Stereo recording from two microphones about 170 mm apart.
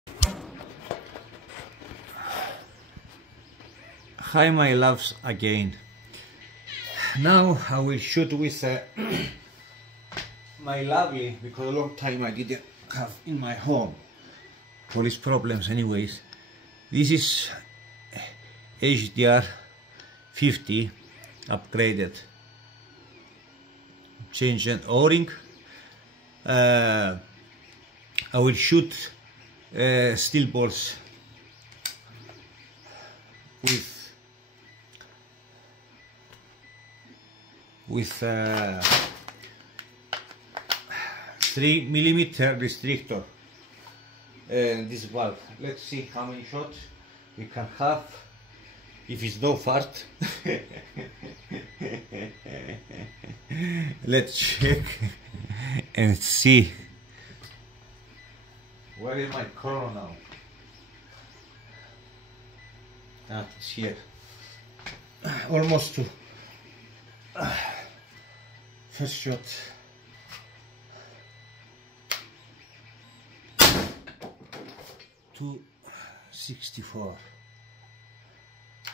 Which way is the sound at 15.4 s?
90° right.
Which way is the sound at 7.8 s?
90° right.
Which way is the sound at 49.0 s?
65° right (ahead or behind).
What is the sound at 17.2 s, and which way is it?
Speech, 90° right.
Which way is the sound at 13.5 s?
90° right.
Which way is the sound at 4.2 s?
90° right.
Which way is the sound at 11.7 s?
50° right (ahead or behind).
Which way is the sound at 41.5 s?
90° right.